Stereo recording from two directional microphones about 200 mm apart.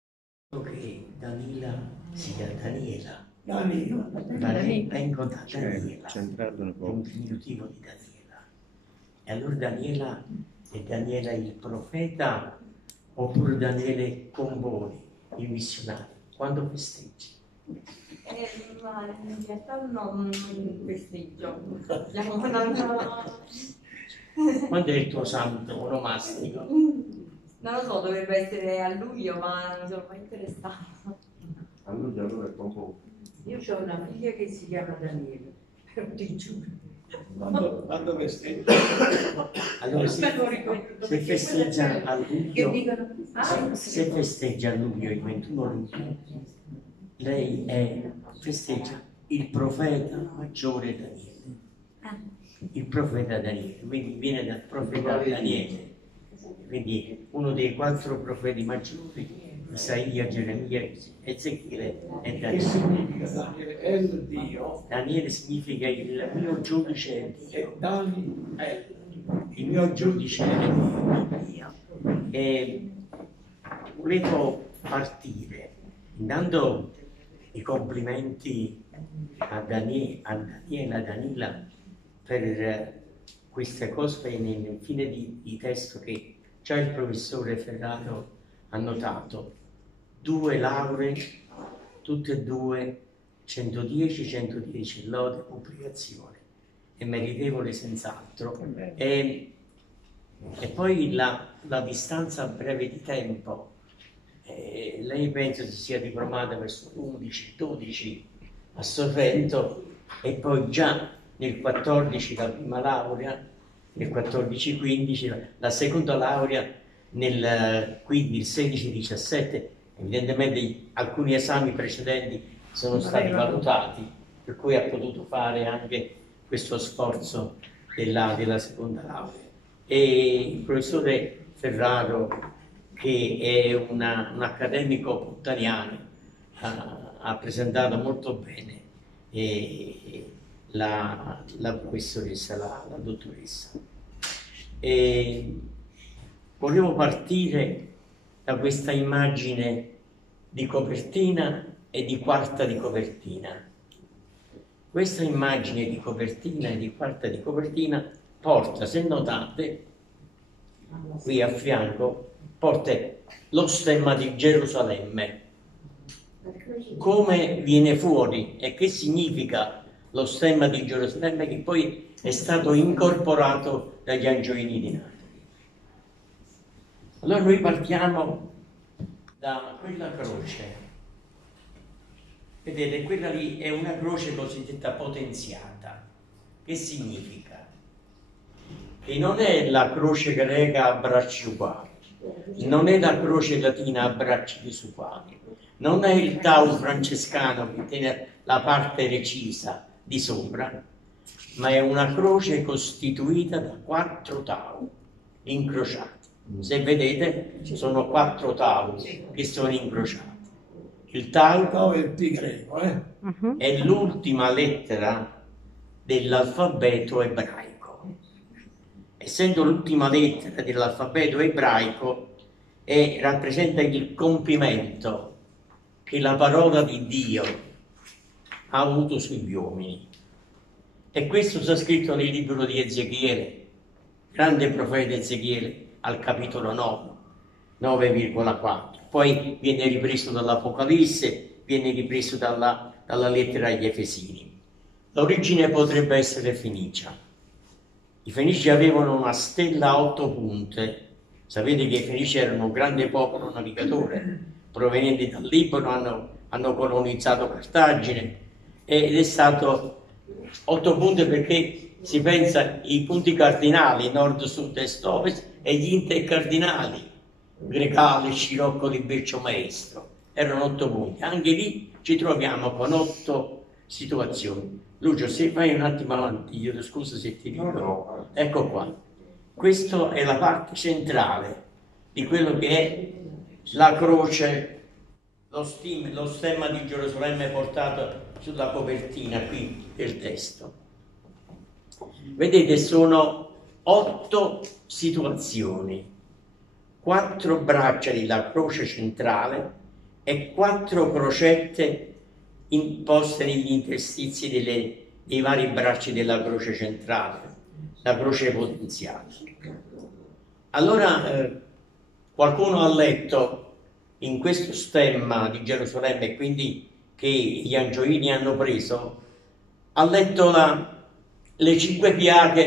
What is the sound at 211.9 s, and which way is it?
Speech, 30° right (ahead or behind).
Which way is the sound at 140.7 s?
Centre (ahead or behind).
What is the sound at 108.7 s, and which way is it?
A man's voice, 5° left (ahead or behind).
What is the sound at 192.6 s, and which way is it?
A man's voice, centre (ahead or behind).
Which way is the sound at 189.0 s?
Centre (ahead or behind).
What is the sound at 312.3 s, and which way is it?
Speech, centre (ahead or behind).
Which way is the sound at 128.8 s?
5° left (ahead or behind).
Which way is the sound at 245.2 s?
Centre (ahead or behind).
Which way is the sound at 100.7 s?
Centre (ahead or behind).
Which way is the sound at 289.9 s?
Centre (ahead or behind).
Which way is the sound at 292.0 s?
Centre (ahead or behind).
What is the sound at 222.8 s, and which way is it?
Speech, centre (ahead or behind).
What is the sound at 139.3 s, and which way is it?
A man's voice, centre (ahead or behind).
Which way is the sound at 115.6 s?
Centre (ahead or behind).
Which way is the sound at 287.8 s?
Centre (ahead or behind).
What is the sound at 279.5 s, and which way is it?
A man's voice, centre (ahead or behind).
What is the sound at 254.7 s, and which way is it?
A man's voice, centre (ahead or behind).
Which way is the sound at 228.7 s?
Centre (ahead or behind).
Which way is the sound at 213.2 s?
5° right (ahead or behind).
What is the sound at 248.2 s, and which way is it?
Speech, centre (ahead or behind).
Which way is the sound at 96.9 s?
5° left (ahead or behind).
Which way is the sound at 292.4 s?
Centre (ahead or behind).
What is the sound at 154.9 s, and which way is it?
A man's voice, centre (ahead or behind).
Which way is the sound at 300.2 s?
Centre (ahead or behind).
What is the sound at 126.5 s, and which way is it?
A man's voice, centre (ahead or behind).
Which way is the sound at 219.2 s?
Centre (ahead or behind).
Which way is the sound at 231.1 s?
5° right (ahead or behind).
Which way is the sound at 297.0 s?
Centre (ahead or behind).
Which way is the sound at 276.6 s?
Centre (ahead or behind).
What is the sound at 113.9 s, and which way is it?
A man's voice, centre (ahead or behind).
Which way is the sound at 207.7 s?
Centre (ahead or behind).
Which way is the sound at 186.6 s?
Centre (ahead or behind).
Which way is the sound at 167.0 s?
Centre (ahead or behind).